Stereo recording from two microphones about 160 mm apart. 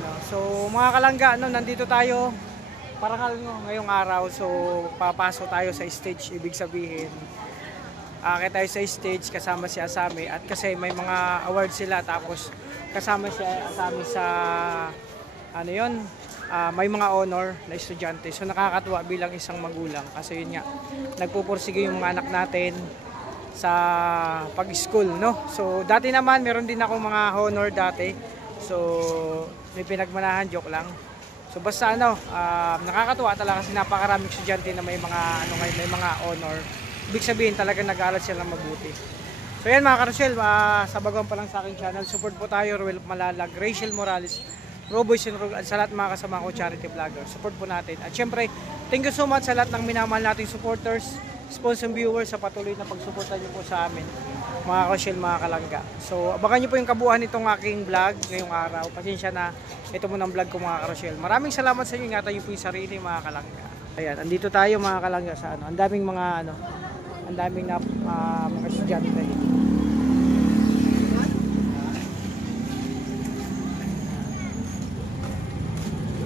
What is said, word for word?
So mga kalangga, no, nandito tayo parangal no, ngayong araw. So papasok tayo sa stage, ibig sabihin akit tayo sa stage kasama si Asami, at kasi may mga awards sila, tapos kasama si Asami sa ano yun, uh, may mga honor na estudyante. So nakakatuwa bilang isang magulang, kasi yun nga, nagpupursige yung mga anak natin sa pag-school, no? So dati naman meron din ako mga honor dati, so may pinagmanahan, joke lang. So basta ano, uh, nakakatuwa talaga kasi napakaraming estudyante na may mga ano ngayon, may mga honor. Ibig sabihin talaga nag-aaral sila mabuti. So yan mga Karussel, uh, sa baguhan pa lang sa aking channel, support po tayo, Ruel Malalag, Rachel Morales, Roboys and Rog, at sa lahat mga kasama ko charity vlogger. Support po natin. At syempre, thank you so much sa lahat ng minamahal nating supporters, sponsor viewers, sa patuloy na pagsuportan niyo po sa amin, mga Karussel, mga kalangga. So abangan niyo po yung kabuuan nitong aking vlog ngayong araw. Pasensya na, ito mo ng vlog ko mga Karussel. Maraming salamat sa inyo, ingatan niyo po yung sarili mga kalangga. Ayan, andito tayo mga kalangga sa ano, ang daming mga ano, ang daming na uh, mga estudyante.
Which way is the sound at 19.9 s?
5° right (ahead or behind).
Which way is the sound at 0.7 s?
10° right (ahead or behind).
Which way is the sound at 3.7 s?
Centre (ahead or behind).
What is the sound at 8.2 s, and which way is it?
Speech, 5° right (ahead or behind).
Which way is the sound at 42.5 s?
5° right (ahead or behind).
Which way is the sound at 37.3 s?
Centre (ahead or behind).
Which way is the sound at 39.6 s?
Centre (ahead or behind).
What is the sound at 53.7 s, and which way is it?
Speech, 5° right (ahead or behind).